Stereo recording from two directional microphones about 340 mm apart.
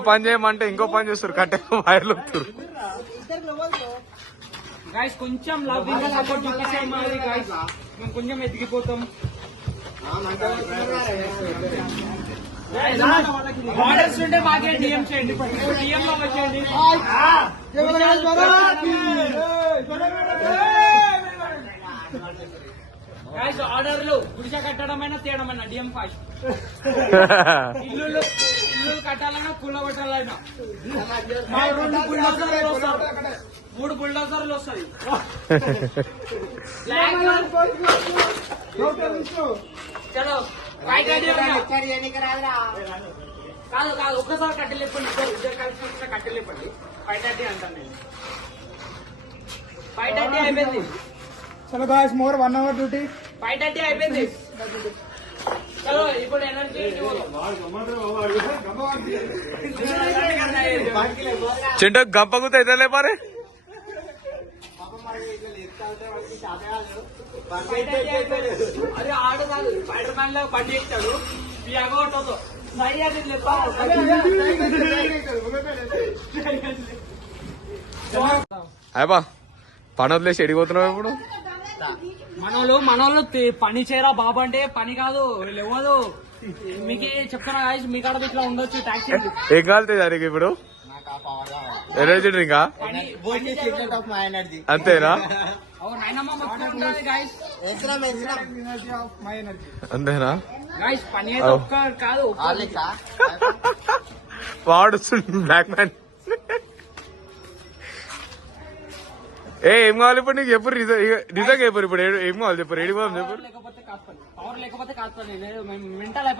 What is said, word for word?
పని చేయమంటే ఇంకో పని చేస్తారు, కట్టే వైర్లు గైస్. కొంచెం లవ్వింగ్ సపోర్ట్ చూపిస్తాం మరి గైస్, మేము కొంచెం ఎదిగిపోతాం. ఆర్డర్స్ ఉంటే మాకే డిఎం చేయండి, డిఎం లో వచ్చేయండి. గైస్ ఆర్డర్లు గుడిసె కట్టడమైనా తేయడమైనా డిఎం ఫాస్ట్. ఇల్లు ఇల్లు కట్టాలన్నా కుళ్ళ కొట్టాలన్నా రెండు బుల్డోజర్లు వస్తారు, మూడు బుల్డోజర్లు వస్తాయి. చలో కాదు కాదు ఒక్కసారి కట్టెలేపండి, ఇద్దరు కలిసి వచ్చిన కట్టెలేపండి. ఫైవ్ థర్టీ అంటాను నేను, ఫైవ్ థర్టీ అయిపోయింది. చలో guys more one our duty, five thirty అయిపోయింది. చలో ఇప్పుడు ఎనర్జీ చింటూ గంపగుత అయితే మరి అరే ఆడు కాదు, స్పైడర్ మ్యాన్ లో బండి ఇచ్చాడు పియాగోటోతో అయ్యా పని వదిలేసి ఎడిపోతున్నావు ఇప్పుడు. మనోళ్ళు మనోళ్ళు పని చేయరా బాబు అంటే పని కాదు లేవదు. మీకు చెప్తున్నా మీ కాడ ఇట్లా ఉండొచ్చు టాక్సీ. ఏం కావాలి దానికి ఇప్పుడు? ఎనర్జీ డ్రింక్ అంతేనా? అంతేనా? వాడు బ్లాక్ మ్యాన్. ఏ ఏం కావాలి ఇప్పుడు నీకు? ఎప్పుడు నిజంగా చెప్పరు ఇప్పుడు ఏం కావాలి చెప్పరు, ఏడి పోదాం చెప్పరు.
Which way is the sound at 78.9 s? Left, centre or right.
Centre.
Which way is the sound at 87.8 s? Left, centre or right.
Centre.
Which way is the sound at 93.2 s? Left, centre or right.
Centre.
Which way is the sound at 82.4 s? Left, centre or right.
Left.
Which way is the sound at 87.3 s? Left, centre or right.
Centre.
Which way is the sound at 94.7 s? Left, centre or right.
Centre.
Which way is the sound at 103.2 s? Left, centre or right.
Centre.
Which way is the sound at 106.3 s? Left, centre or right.
Centre.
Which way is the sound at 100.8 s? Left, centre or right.
Left.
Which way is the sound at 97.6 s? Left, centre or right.
Left.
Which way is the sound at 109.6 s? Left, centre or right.
Centre.